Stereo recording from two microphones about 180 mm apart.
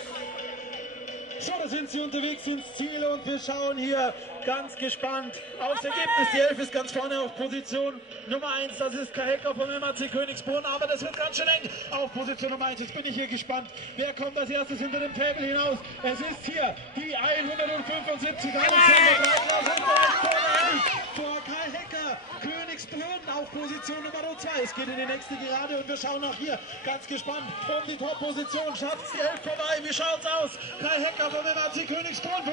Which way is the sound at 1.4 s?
40° left (ahead or behind).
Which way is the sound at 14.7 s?
50° right (ahead or behind).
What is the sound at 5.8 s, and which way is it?
A man's voice, 10° right (ahead or behind).